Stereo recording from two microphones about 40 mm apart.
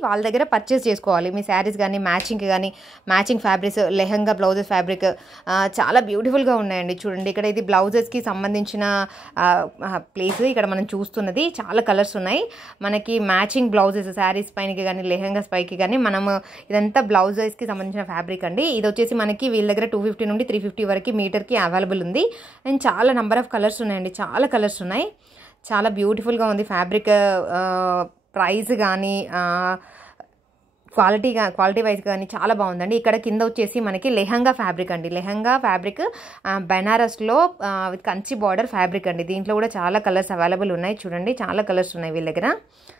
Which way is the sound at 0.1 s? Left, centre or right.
Centre.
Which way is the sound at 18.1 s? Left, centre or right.
Right.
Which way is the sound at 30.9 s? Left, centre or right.
Right.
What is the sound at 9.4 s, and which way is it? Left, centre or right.
Speech, right.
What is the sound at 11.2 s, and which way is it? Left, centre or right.
A woman's voice, right.